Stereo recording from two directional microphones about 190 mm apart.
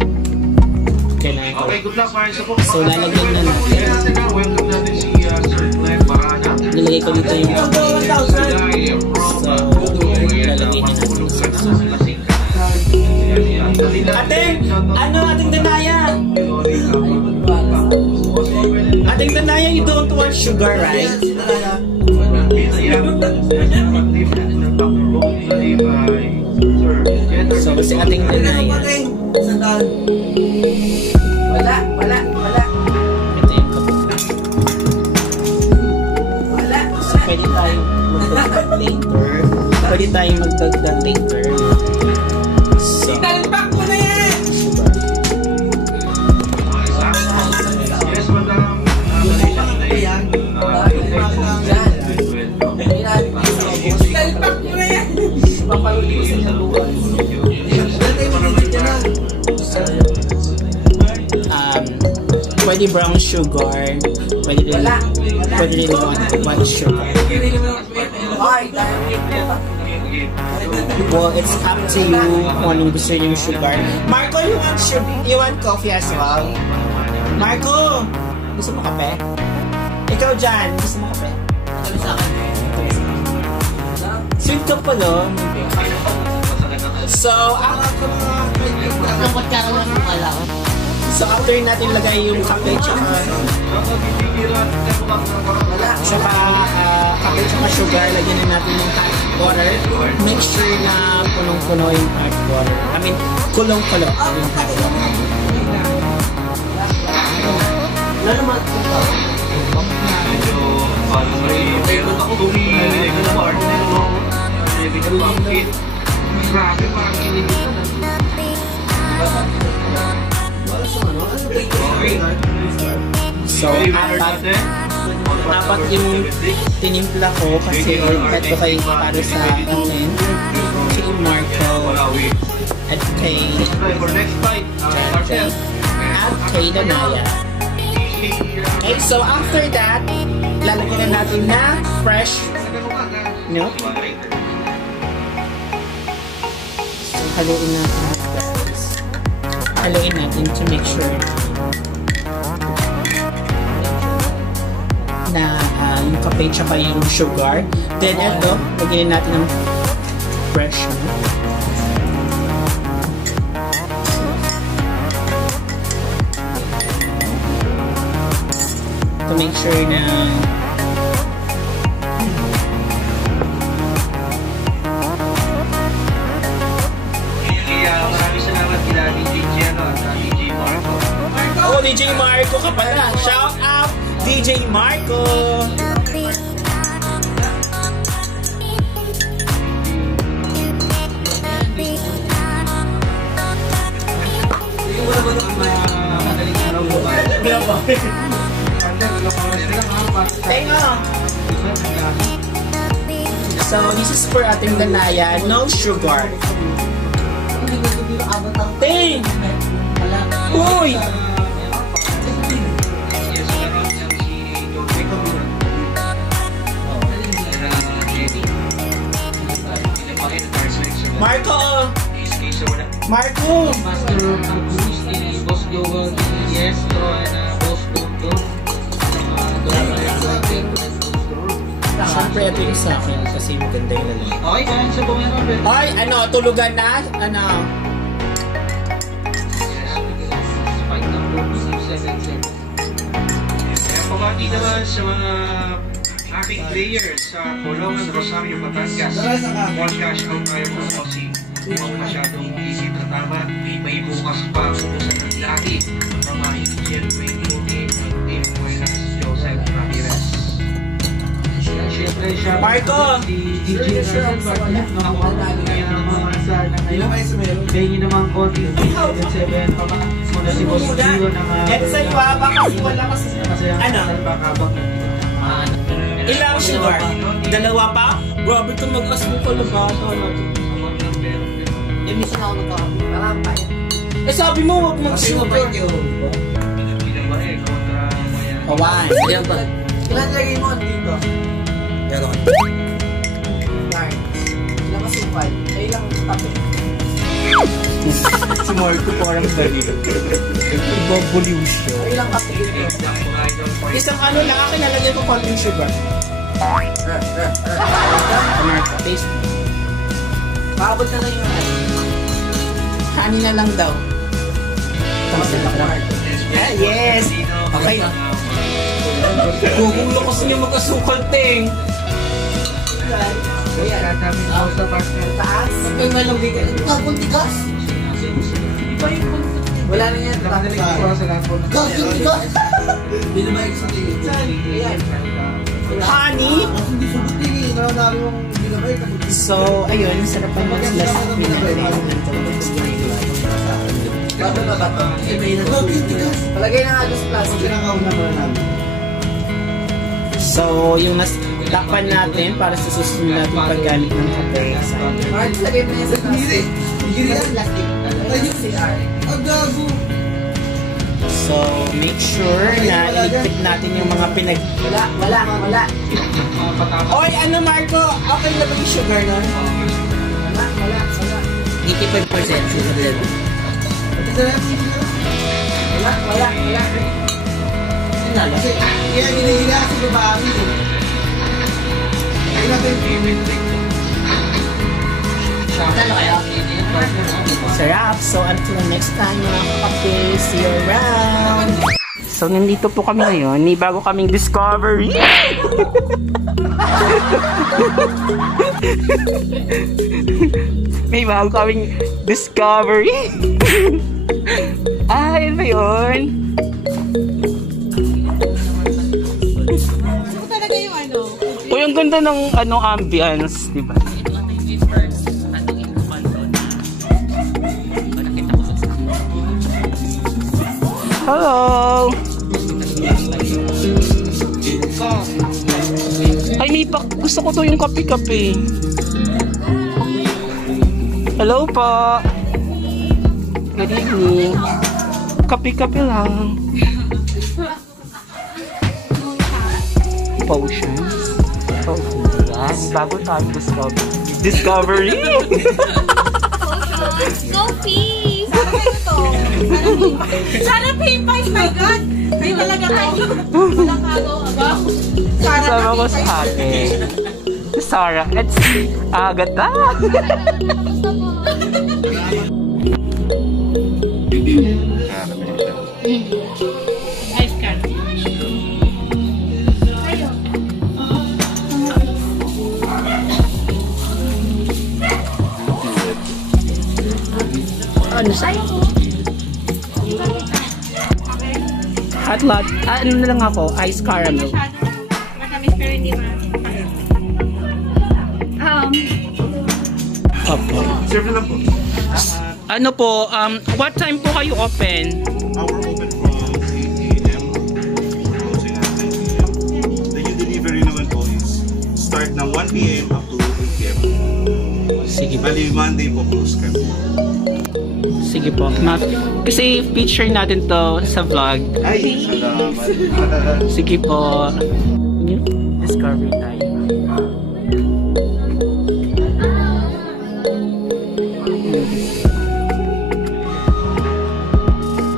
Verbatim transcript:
Kailangan ko. Okay, good luck para sa po. So, lalagyan na natin. Welcome natin si Sir Glenn Barana. Nilagay ko dito yung kamay. So, lalagyan na natin. Ate, ano ating danaya? Ating danaya, you don't want sugar, right? So, kasi ating danaya. Wala, wala, wala. Ito yung kapatid. Wala, so, pwede tayong magdagdag later. Pwede tayong magdagdag later. So, italpak mo na yan! Yes, madam. Italpak mo yan. Italpak mo na yan! Papalulisin sa luwan. Um, pwede brown sugar. Pwede rin pwede rin white sugar. Well, it's up to you kung anong gusto yung sugar. Marco, you want sugar? You want coffee as well? Marco! Gusto mo kape? Ikaw dyan, gusto mo kape? Ito sa akin. Sweet ka pa, no? So, after So, after natin lagay yung kape tsaka tsaka uh, kape tsaka sugar, lagyan na natin yung hot water. Make sure na punong-puno yung hot water. I mean, kulong-kulo yung hot water. Wala naman ito pa. Medyo, paano ba yung meron ako tumili ko na partner, no? Maybe na bakit. Grabe, parang kinigitan. So, apat, apat yung tinimpla ko kasi ito kay para sa atin, kay Marco, at kay Jante, at kay Danaya. Okay, so after that, lalagyan na natin na fresh milk. So, haluin natin guys. Haluin natin to make sure na uh, yung kape tsaka yung sugar. Then ito, lagyan natin ng fresh milk. To make sure na oh, D J Marco ka pala. Shout out D J Marco. So, this is for ating Danaya, no sugar. Ting! Uy! Marco! Marco! Siyempre, ito yung sa akin kasi maganda yung lalaki. Okay, kaya sa bumeron. Ay, ano, tulugan na? Ano? Spike number six seven seven. Kaya pamati naman sa mga ating players sa Colongan Rosario Batangas. One cash out tayo po kasi huwag masyadong isip na tama. May bukas pa kutusan ng lagi from mga Indian twenty nineteen Buenas Joseph Ramirez. Marco! D J Ramirez ako ang mga sar na ngayon. Bengi naman konti seven seven muna si Boss Dio ng Etsay pa kasi wala kasi ano? Ilang sugar? Dalawa pa? Grabe kung mag-mas mo pa na bata. Eh, minsan ako nagkakaroon. Marapa yan. Eh, sabi mo, huwag mag-super. Kawan. Ayan ba? Ilan lagay mo dito? Gano'n. Nine. Ilang kasupal? Ay, ilang tabi? Si Marco parang dali. Evolution. Ay, ilang kape dito? Isang ano lang, akin nalagyan ko konting sugar. Marco, taste mo. Paabot na lang yung ano. Kanina lang daw. Ah, yes! Okay. Gugulo kasi niya magkasukal, ting. Ayan. Sa taas. May malunggi ka. Gagong tigas. Wala na yan. Gagong tigas. Binabay ko sa tingin. Ayan. Honey? Hindi subot tingin. Naranari mong binabay ka. So, ayun. Sarap ang mas last pinabay dito. Bato na bato. Gagong tigas. Palagay na agos plastic. Pinakaw na muna namin. So, yung nastakpan natin para sa susunod natin paggamit ng kape. Mark, lagay mo yan sa plastic. Hindi yan plastic. Agago! So, make sure na iligpit natin yung mga pinag... Wala, wala, wala. Oy, ano Marco? Okay na ba yung sugar nun? Wala, wala, wala. eighty-five percent sugar level. Wala, wala, wala. Kasi kaya ginigila sa babae ay natin sarap. So until next time mga kape, see you around. So nandito po kami ngayon, may bago kaming discovery. May bago kaming discovery. Ah, yun ba yun? Uy, ang ganda ng ano, ambience, di ba? Hello! Ay, may pak... Gusto ko to yung kape-kape. Hello po! Good evening. Kape-kape lang. Potion. Oh, yan. Bago tayo discover. Discovery! Coffee! Sana pimpay! My God! Kayo talaga kayo. Walang agaw-agaw. Sama ko sa ate. Sarah, it's Agatha. Ice cream. Ano sa'yo? Hot lot. Ah, ano na lang ako? Ice caramel. Matamis pero hindi ba? Um. Opo. Serve na po. Ano po? Um, what time po kayo open? Uh, we're open from eight A M Closing at ten P M Then yung delivery naman po is start ng one P M up to eight P M Sige. Bali, Monday po close kami. Sige po. Ma kasi feature natin to sa vlog. Ay, salamat. Sige po. Discovery tayo.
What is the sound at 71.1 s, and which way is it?
Speech, 20° left (ahead or behind).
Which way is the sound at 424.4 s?
Centre (ahead or behind).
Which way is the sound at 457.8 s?
Centre (ahead or behind).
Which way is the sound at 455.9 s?
10° right (ahead or behind).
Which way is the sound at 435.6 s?
5° right (ahead or behind).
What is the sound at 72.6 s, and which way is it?
Speech, 20° left (ahead or behind).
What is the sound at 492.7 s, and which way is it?
Speech, 5° left (ahead or behind).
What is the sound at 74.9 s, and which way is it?
Speech, 20° left (ahead or behind).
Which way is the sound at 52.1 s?
Centre (ahead or behind).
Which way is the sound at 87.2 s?
25° left (ahead or behind).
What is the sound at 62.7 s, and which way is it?
Speech, 20° left (ahead or behind).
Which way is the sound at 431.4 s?
5° right (ahead or behind).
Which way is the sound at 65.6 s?
20° left (ahead or behind).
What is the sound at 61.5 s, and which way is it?
Music, 20° left (ahead or behind).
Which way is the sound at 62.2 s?
5° left (ahead or behind).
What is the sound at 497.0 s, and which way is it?
Music, centre (ahead or behind).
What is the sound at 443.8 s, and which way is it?
Speech, centre (ahead or behind).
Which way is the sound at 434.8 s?
5° left (ahead or behind).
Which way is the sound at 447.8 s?
40° left (ahead or behind).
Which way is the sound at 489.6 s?
5° left (ahead or behind).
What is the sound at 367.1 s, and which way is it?
Speech, 20° left (ahead or behind).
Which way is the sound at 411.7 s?
5° right (ahead or behind).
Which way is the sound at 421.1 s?
5° right (ahead or behind).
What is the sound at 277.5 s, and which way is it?
Speech, 45° left (ahead or behind).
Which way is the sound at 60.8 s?
Centre (ahead or behind).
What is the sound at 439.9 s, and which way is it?
Music, centre (ahead or behind).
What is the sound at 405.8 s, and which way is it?
Music, 5° right (ahead or behind).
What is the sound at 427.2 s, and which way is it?
Speech, centre (ahead or behind).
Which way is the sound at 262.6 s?
25° left (ahead or behind).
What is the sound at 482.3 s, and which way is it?
Speech, 15° left (ahead or behind).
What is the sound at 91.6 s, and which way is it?
Speech, 20° left (ahead or behind).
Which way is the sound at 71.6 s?
20° left (ahead or behind).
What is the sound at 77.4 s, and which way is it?
Speech, 20° left (ahead or behind).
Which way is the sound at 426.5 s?
10° right (ahead or behind).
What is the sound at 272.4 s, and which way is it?
Music, centre (ahead or behind).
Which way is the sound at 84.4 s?
20° left (ahead or behind).